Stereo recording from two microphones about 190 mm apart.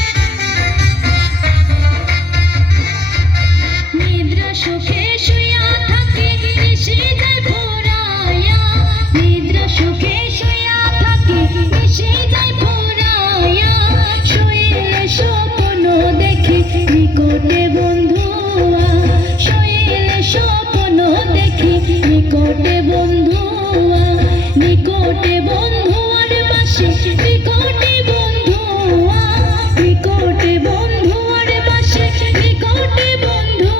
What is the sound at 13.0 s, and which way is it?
Music, 60° right (ahead or behind).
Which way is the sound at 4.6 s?
60° right (ahead or behind).